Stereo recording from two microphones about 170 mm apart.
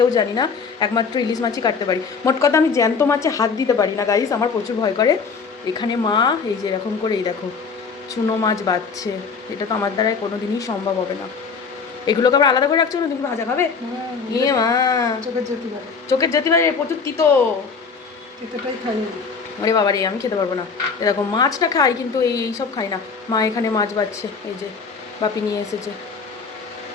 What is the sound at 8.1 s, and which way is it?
A woman's voice, 20° left (ahead or behind).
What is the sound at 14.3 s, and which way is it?
A woman's voice, 20° left (ahead or behind).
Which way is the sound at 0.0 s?
25° left (ahead or behind).